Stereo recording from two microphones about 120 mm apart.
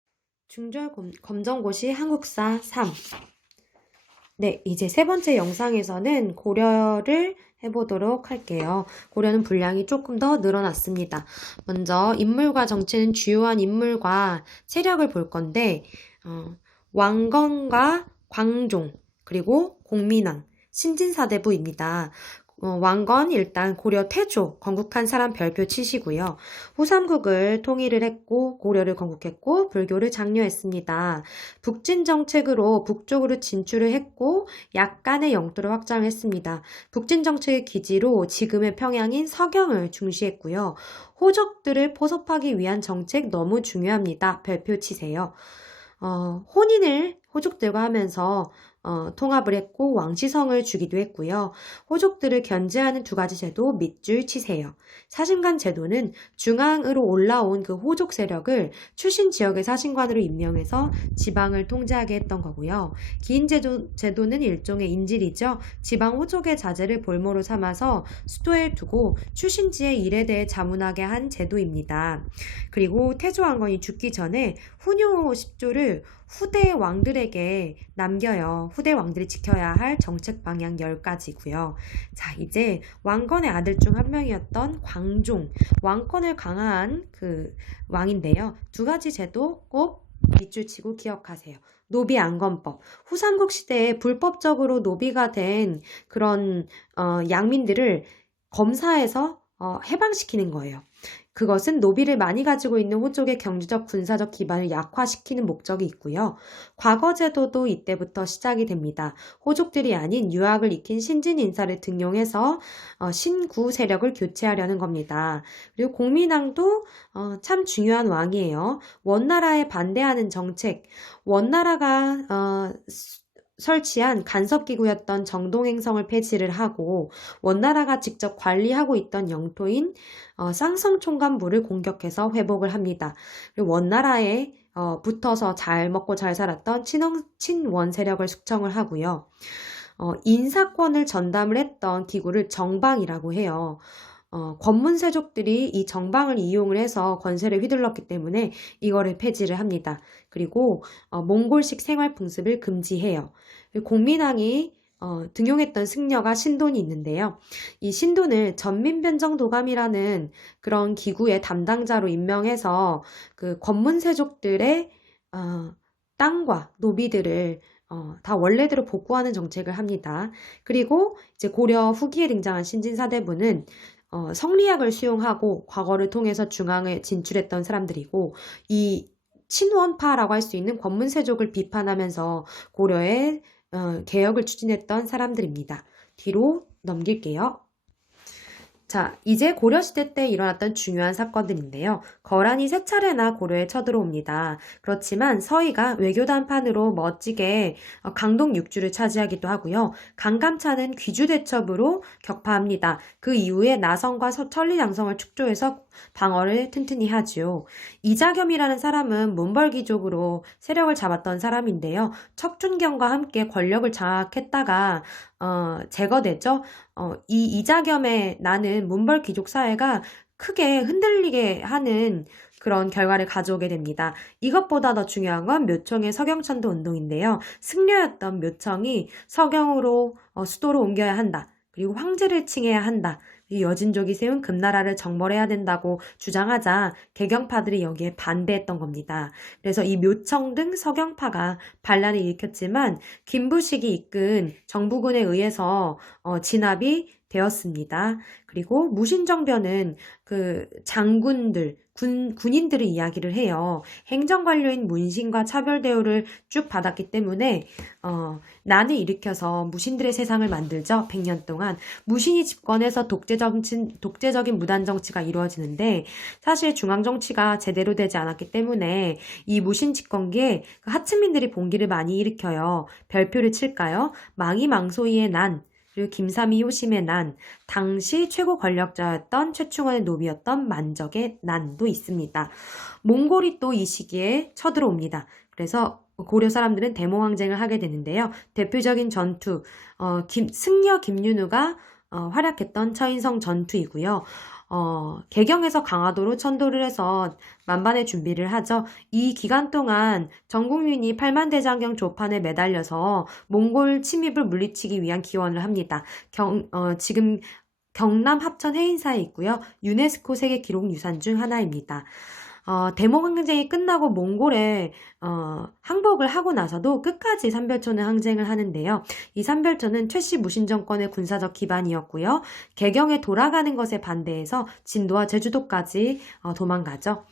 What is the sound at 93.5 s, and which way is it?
Speech, 25° left (ahead or behind).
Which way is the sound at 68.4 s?
65° left (ahead or behind).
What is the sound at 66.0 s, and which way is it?
Speech, 85° left.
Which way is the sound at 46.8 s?
25° left (ahead or behind).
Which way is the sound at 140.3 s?
25° left (ahead or behind).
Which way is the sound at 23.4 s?
20° left (ahead or behind).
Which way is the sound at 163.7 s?
30° left (ahead or behind).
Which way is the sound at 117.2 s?
30° left (ahead or behind).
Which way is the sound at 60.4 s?
55° left (ahead or behind).